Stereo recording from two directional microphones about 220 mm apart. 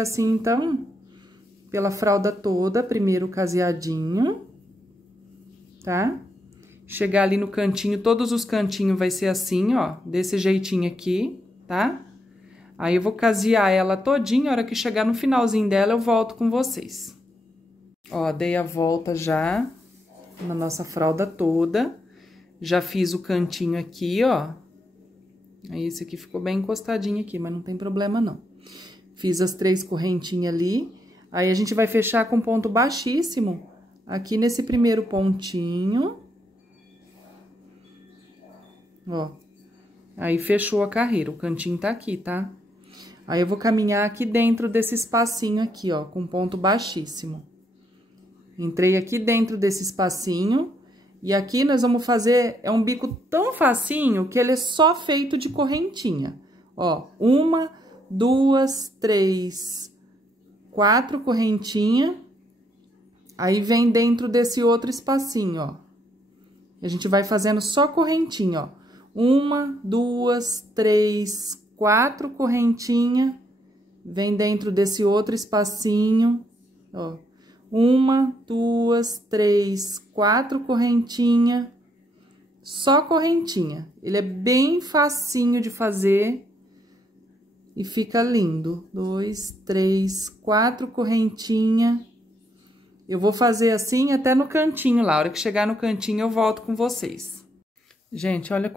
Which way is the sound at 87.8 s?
20° right (ahead or behind).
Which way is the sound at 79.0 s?
15° right (ahead or behind).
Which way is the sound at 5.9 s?
15° right (ahead or behind).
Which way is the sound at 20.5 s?
15° right (ahead or behind).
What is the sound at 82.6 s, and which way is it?
Speech, 20° right (ahead or behind).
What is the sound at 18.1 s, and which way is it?
Speech, centre (ahead or behind).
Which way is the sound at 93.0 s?
15° right (ahead or behind).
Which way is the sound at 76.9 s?
20° right (ahead or behind).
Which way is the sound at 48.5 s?
15° right (ahead or behind).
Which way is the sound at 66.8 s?
20° right (ahead or behind).